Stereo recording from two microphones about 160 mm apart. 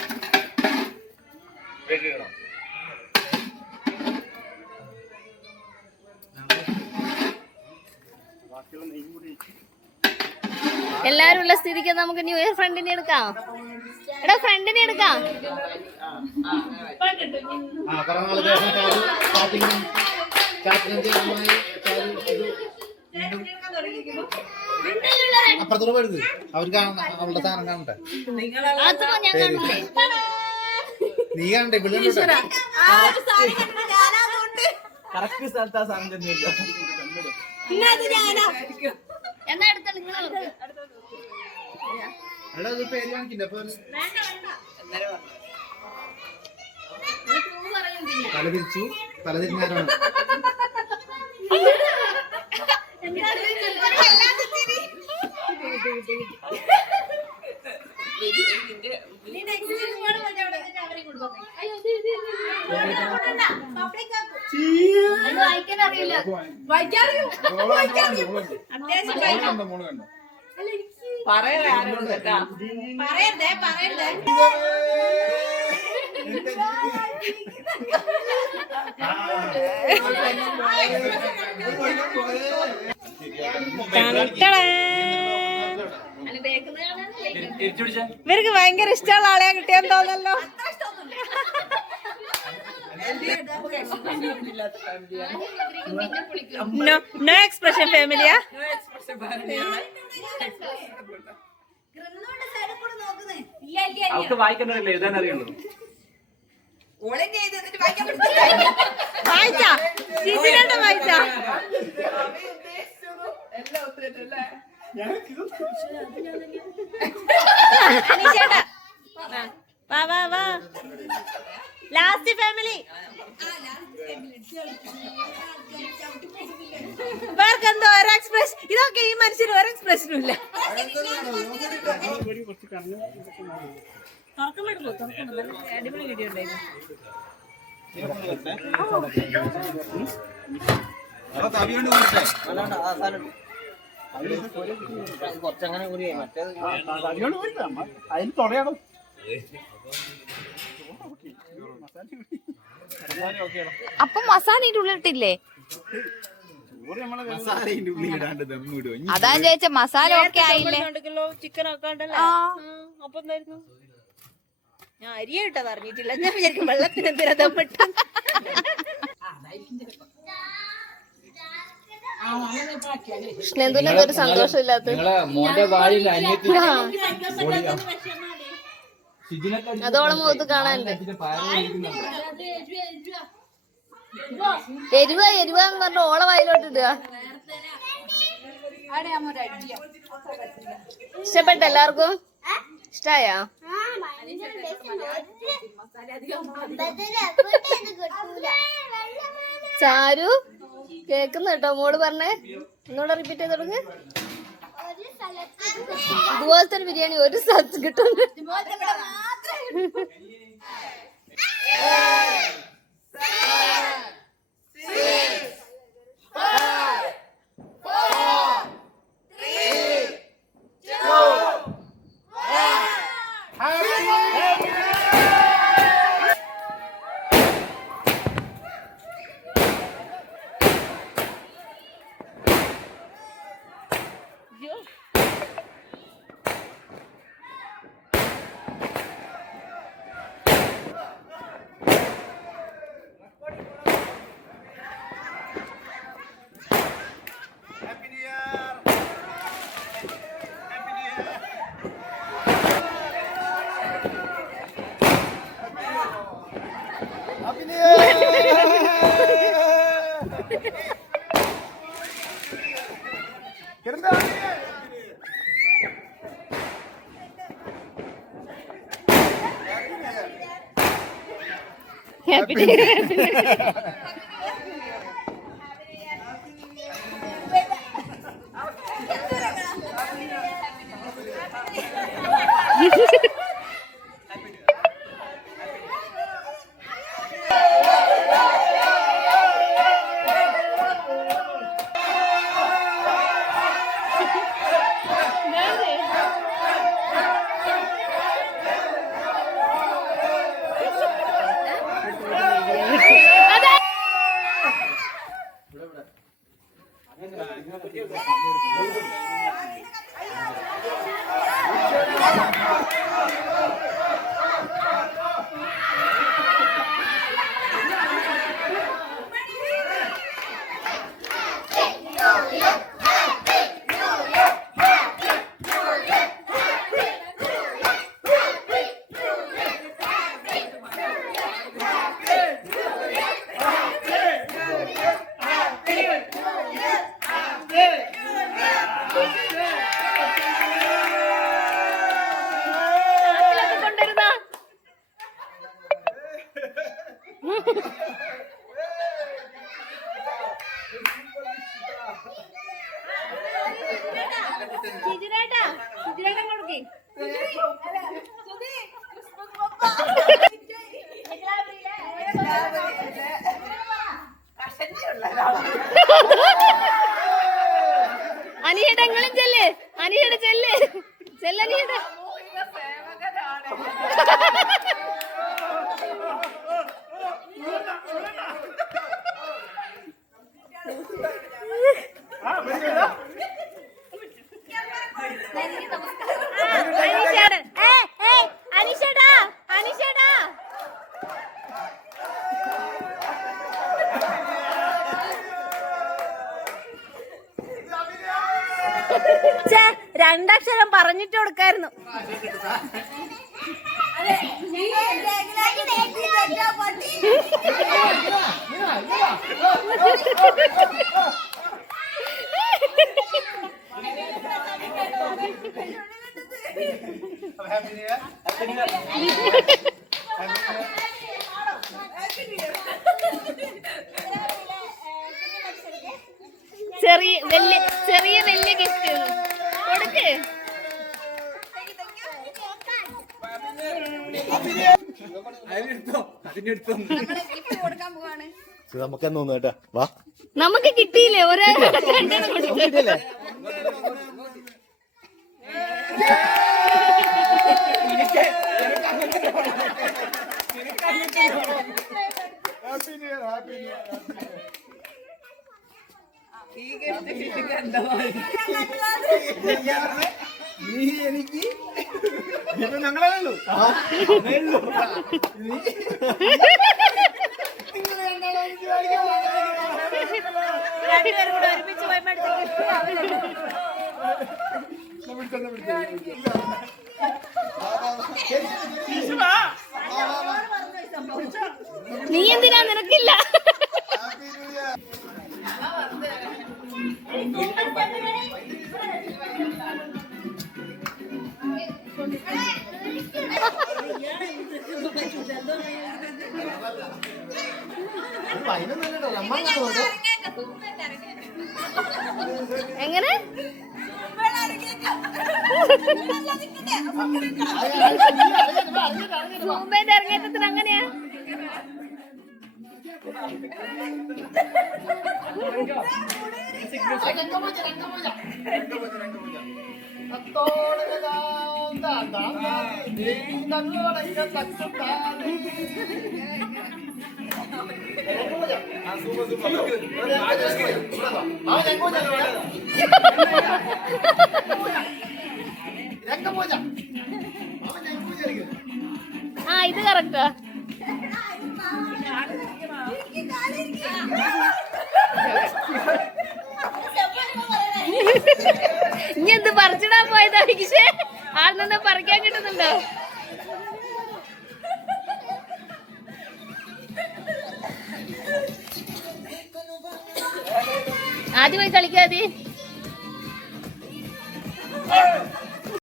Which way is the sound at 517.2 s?
20° left (ahead or behind).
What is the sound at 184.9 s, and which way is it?
A child's voice, 10° right (ahead or behind).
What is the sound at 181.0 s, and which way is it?
A woman's voice, 10° left (ahead or behind).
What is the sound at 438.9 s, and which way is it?
Speech, 25° left (ahead or behind).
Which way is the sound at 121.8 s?
Centre (ahead or behind).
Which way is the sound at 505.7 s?
5° right (ahead or behind).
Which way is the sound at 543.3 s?
5° right (ahead or behind).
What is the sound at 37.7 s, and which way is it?
A woman's voice, 40° left (ahead or behind).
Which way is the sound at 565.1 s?
10° right (ahead or behind).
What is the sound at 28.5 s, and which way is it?
A woman's voice, 90° right.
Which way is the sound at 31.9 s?
35° left (ahead or behind).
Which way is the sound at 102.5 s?
90° right.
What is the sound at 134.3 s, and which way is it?
Speech, 40° left (ahead or behind).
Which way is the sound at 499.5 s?
5° left (ahead or behind).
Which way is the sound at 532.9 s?
5° right (ahead or behind).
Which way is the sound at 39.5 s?
80° right.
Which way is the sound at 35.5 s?
30° right (ahead or behind).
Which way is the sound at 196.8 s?
15° right (ahead or behind).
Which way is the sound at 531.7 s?
30° left (ahead or behind).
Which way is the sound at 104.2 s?
20° right (ahead or behind).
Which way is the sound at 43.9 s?
90° right.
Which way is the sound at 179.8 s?
10° right (ahead or behind).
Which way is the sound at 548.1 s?
5° right (ahead or behind).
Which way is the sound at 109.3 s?
Centre (ahead or behind).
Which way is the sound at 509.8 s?
5° right (ahead or behind).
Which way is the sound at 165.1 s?
75° right (ahead or behind).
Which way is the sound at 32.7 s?
30° left (ahead or behind).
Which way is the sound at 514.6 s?
10° right (ahead or behind).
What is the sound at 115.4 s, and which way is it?
Speech, 10° right (ahead or behind).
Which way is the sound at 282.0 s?
10° left (ahead or behind).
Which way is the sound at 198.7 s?
25° left (ahead or behind).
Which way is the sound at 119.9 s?
10° left (ahead or behind).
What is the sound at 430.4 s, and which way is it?
Clapping, 75° left (ahead or behind).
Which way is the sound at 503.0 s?
Centre (ahead or behind).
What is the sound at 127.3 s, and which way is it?
A woman's voice, 5° left (ahead or behind).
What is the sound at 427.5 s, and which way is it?
Speech, 45° left (ahead or behind).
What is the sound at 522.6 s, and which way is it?
A man's voice, 5° left (ahead or behind).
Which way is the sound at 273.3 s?
30° left (ahead or behind).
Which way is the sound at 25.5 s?
60° left (ahead or behind).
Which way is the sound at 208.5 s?
30° right (ahead or behind).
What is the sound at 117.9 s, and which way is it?
Speech, 5° left (ahead or behind).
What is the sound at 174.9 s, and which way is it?
Speech, 40° left (ahead or behind).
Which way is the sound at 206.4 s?
20° right (ahead or behind).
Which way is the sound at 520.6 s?
15° left (ahead or behind).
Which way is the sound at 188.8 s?
10° right (ahead or behind).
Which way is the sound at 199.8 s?
20° right (ahead or behind).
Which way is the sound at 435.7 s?
90° right.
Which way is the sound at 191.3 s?
10° right (ahead or behind).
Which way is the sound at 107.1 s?
90° right.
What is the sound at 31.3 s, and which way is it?
A man's voice, 65° left (ahead or behind).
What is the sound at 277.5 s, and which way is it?
Chatter, 5° right (ahead or behind).